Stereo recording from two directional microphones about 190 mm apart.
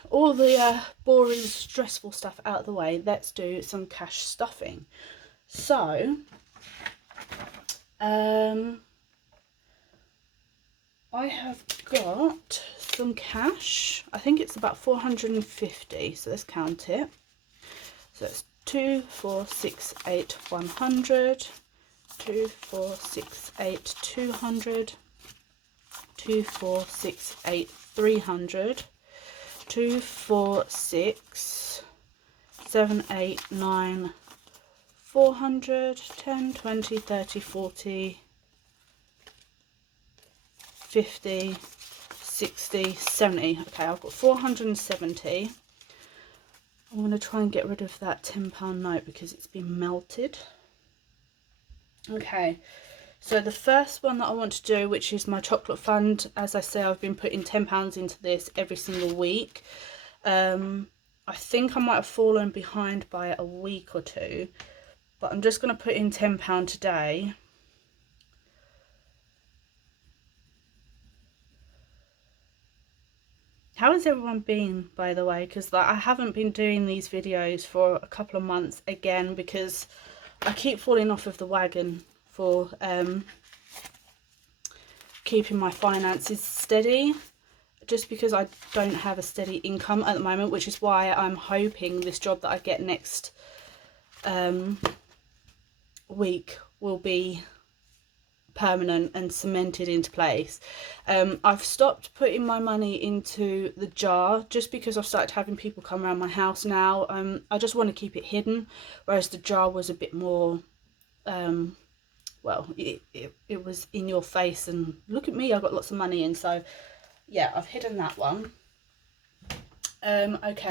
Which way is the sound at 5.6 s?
35° right (ahead or behind).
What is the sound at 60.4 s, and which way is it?
Speech, 30° right (ahead or behind).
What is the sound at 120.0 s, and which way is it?
Speech, 30° right (ahead or behind).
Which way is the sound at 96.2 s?
30° right (ahead or behind).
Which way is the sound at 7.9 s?
40° right (ahead or behind).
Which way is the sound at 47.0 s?
20° right (ahead or behind).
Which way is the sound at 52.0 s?
35° right (ahead or behind).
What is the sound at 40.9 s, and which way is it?
Speech, 30° right (ahead or behind).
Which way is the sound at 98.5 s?
30° right (ahead or behind).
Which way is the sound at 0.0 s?
30° right (ahead or behind).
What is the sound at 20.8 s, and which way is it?
Speech, 30° right (ahead or behind).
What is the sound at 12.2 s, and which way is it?
Speech, 45° right (ahead or behind).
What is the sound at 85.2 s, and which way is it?
Speech, 30° right (ahead or behind).